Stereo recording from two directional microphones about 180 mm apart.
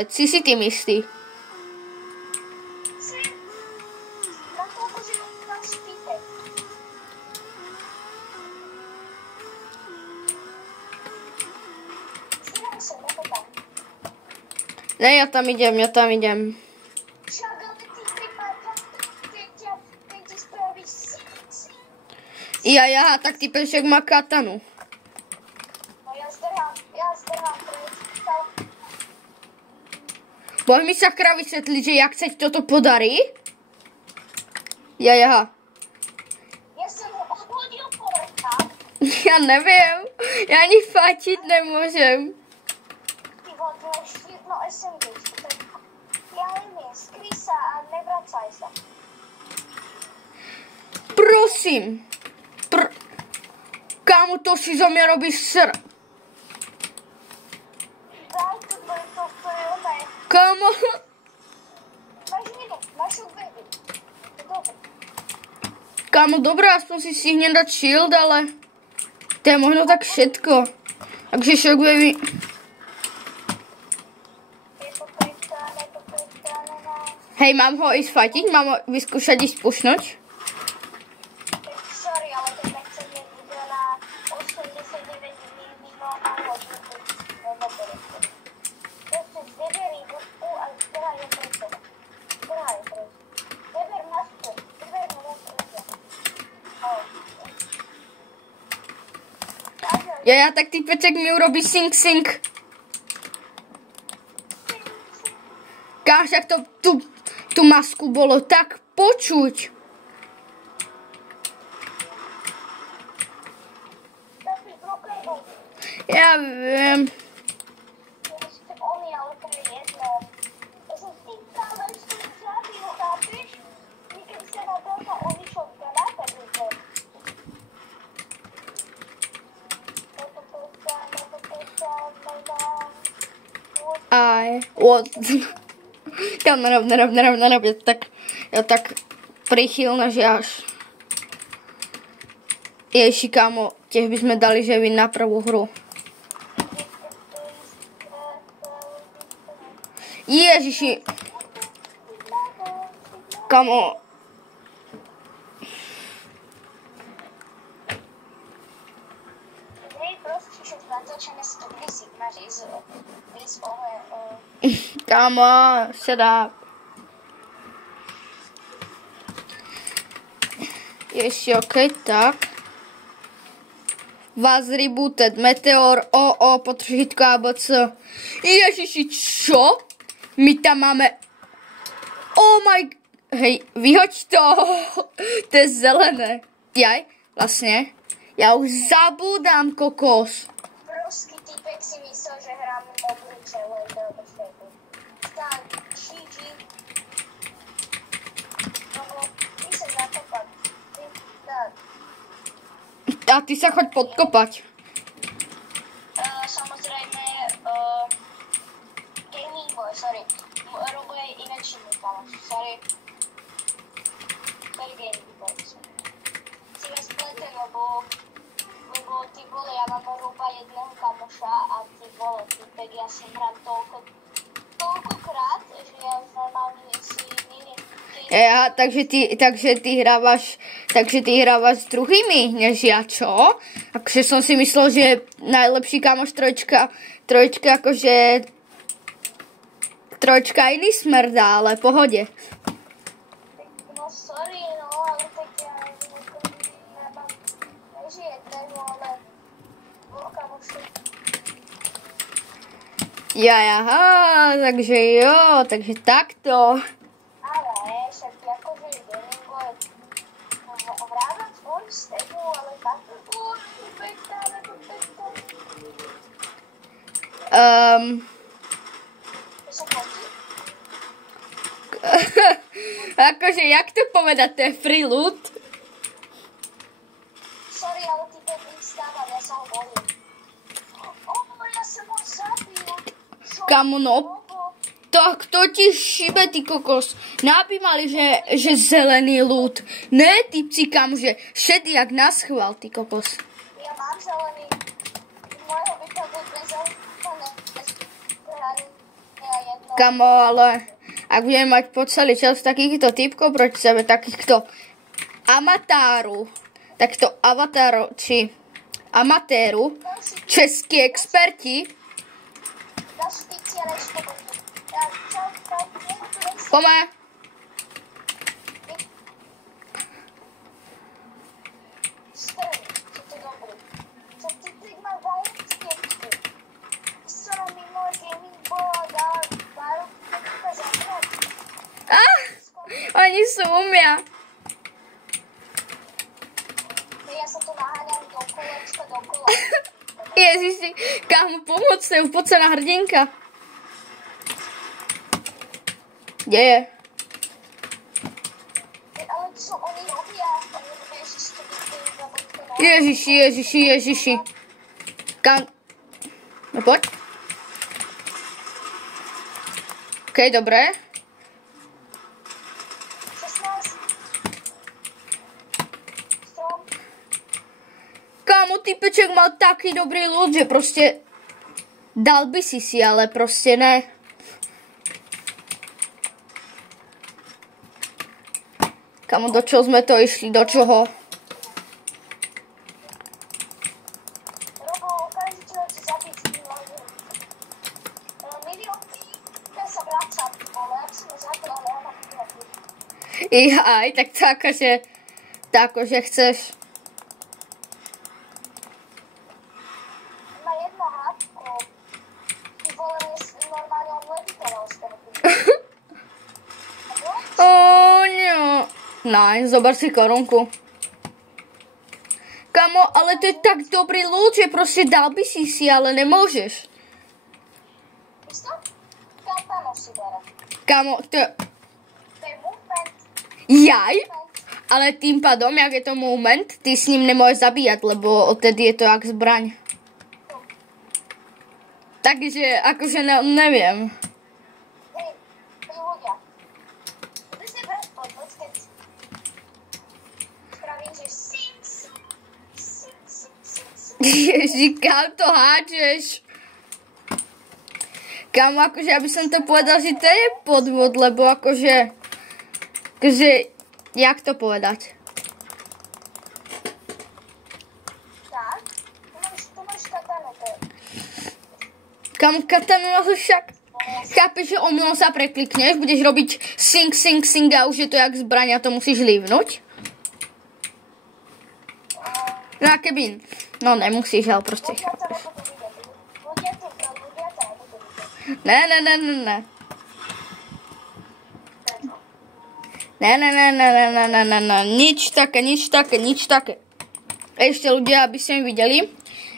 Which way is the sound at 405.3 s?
55° right (ahead or behind).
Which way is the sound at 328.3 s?
15° left (ahead or behind).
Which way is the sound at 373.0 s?
55° right (ahead or behind).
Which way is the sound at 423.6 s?
55° right (ahead or behind).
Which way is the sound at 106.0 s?
55° right (ahead or behind).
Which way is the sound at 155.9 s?
Centre (ahead or behind).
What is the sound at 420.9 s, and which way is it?
Speech, 50° right (ahead or behind).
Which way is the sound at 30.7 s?
55° right (ahead or behind).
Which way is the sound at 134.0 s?
55° right (ahead or behind).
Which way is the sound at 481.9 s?
55° right (ahead or behind).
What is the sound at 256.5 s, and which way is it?
Speech, 30° right (ahead or behind).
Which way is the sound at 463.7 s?
40° right (ahead or behind).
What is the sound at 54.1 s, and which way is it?
Speech, 55° right (ahead or behind).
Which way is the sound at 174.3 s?
50° right (ahead or behind).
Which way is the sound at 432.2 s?
55° right (ahead or behind).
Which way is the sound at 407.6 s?
60° right (ahead or behind).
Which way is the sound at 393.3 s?
55° right (ahead or behind).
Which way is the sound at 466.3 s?
50° right (ahead or behind).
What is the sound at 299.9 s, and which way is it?
Speech, 55° right (ahead or behind).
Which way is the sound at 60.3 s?
55° right (ahead or behind).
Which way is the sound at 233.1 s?
50° right (ahead or behind).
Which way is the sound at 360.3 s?
55° right (ahead or behind).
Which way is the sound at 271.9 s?
50° right (ahead or behind).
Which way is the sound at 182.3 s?
55° right (ahead or behind).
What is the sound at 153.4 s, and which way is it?
A woman's voice, 45° right (ahead or behind).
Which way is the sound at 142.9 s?
50° right (ahead or behind).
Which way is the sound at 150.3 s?
55° right (ahead or behind).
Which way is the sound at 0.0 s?
50° right (ahead or behind).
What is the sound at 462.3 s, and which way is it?
A woman's voice, 50° right (ahead or behind).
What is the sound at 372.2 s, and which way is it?
Speech, 55° right (ahead or behind).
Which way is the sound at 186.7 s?
50° right (ahead or behind).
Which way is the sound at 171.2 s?
50° right (ahead or behind).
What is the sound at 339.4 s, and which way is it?
Cough, 60° right (ahead or behind).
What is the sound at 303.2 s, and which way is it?
Speech, 45° right (ahead or behind).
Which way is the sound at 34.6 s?
50° right (ahead or behind).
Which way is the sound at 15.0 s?
45° right (ahead or behind).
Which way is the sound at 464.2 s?
50° right (ahead or behind).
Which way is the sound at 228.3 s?
45° right (ahead or behind).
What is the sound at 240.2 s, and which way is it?
A woman's voice, 45° right (ahead or behind).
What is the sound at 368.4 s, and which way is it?
A woman's voice, 55° right (ahead or behind).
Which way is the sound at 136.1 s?
45° right (ahead or behind).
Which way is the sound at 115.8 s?
55° right (ahead or behind).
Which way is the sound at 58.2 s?
15° left (ahead or behind).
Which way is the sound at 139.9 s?
45° right (ahead or behind).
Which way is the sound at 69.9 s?
50° right (ahead or behind).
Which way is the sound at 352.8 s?
55° right (ahead or behind).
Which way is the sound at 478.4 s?
55° right (ahead or behind).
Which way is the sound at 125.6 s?
Centre (ahead or behind).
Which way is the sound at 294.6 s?
10° left (ahead or behind).